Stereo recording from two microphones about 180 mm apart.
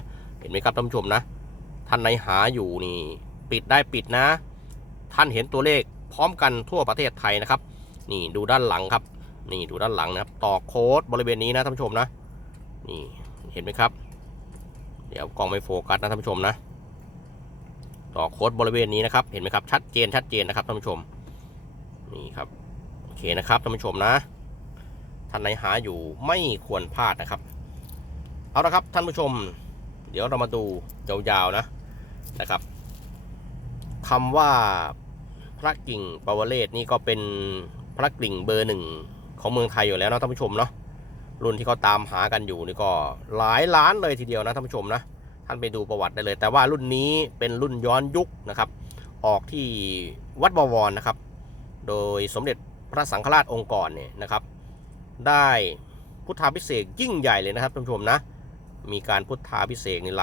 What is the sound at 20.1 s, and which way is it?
Speech, 10° left (ahead or behind).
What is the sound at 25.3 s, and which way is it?
Speech, 10° left (ahead or behind).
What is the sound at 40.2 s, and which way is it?
Speech, 10° left (ahead or behind).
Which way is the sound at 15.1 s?
15° left (ahead or behind).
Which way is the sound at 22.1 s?
10° left (ahead or behind).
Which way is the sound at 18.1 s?
10° left (ahead or behind).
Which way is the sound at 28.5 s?
15° left (ahead or behind).